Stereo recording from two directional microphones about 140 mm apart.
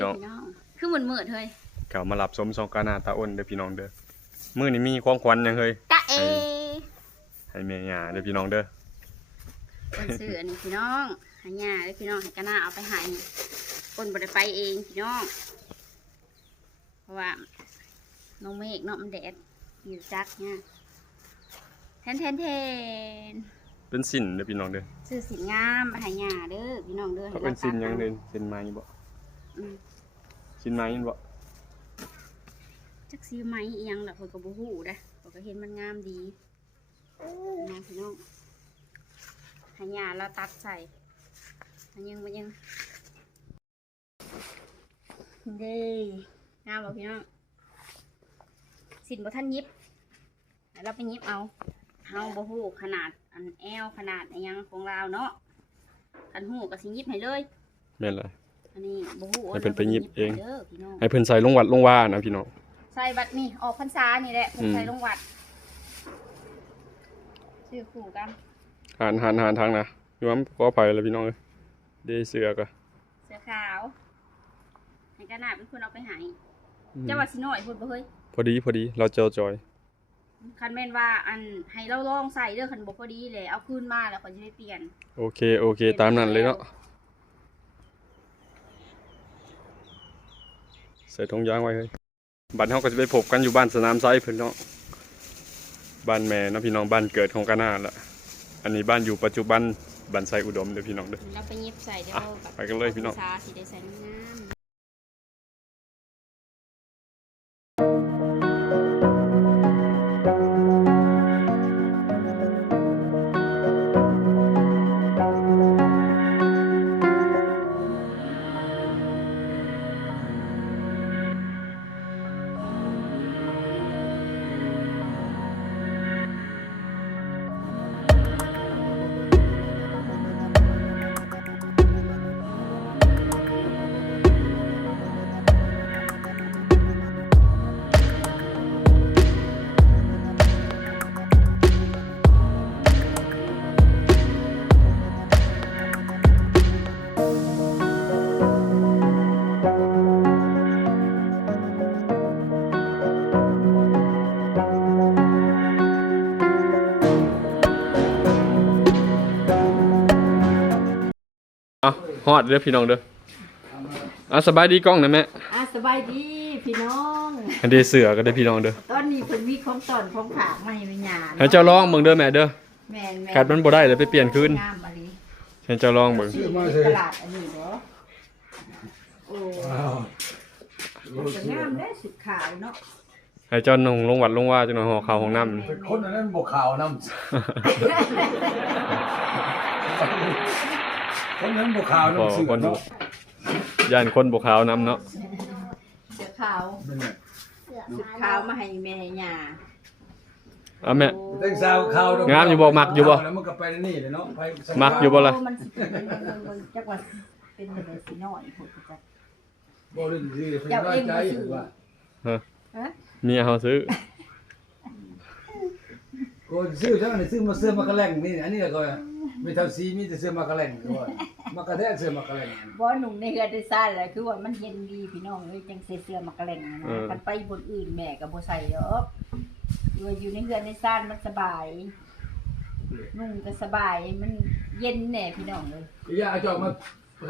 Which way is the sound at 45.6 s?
20° right (ahead or behind).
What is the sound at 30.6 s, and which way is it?
Speech, 5° left (ahead or behind).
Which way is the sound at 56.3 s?
15° right (ahead or behind).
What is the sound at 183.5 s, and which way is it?
Speech, 5° right (ahead or behind).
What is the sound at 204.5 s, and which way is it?
Speech, 10° right (ahead or behind).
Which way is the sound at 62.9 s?
25° right (ahead or behind).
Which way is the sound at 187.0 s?
10° right (ahead or behind).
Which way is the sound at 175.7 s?
5° right (ahead or behind).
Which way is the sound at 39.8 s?
20° right (ahead or behind).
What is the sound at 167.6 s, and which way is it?
Speech, centre (ahead or behind).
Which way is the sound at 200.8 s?
10° right (ahead or behind).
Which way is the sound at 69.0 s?
5° right (ahead or behind).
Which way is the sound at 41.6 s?
20° right (ahead or behind).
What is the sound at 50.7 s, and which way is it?
A woman's voice, 20° right (ahead or behind).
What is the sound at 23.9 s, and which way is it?
Speech, 10° left (ahead or behind).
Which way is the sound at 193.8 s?
5° right (ahead or behind).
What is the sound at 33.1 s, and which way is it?
Speech, 10° right (ahead or behind).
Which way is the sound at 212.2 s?
5° right (ahead or behind).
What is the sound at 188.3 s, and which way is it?
Speech, centre (ahead or behind).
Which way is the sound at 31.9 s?
10° right (ahead or behind).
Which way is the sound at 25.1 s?
20° right (ahead or behind).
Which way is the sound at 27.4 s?
Centre (ahead or behind).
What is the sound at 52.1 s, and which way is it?
Speech, 5° right (ahead or behind).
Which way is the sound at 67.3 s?
Centre (ahead or behind).